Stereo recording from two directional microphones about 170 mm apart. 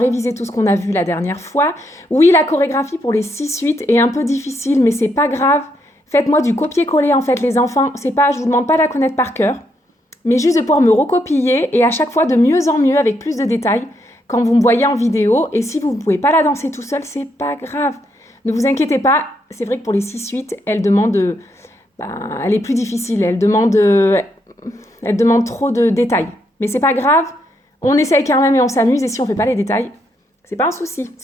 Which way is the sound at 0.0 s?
15° left (ahead or behind).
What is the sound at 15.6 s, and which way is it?
A woman's voice, 15° left (ahead or behind).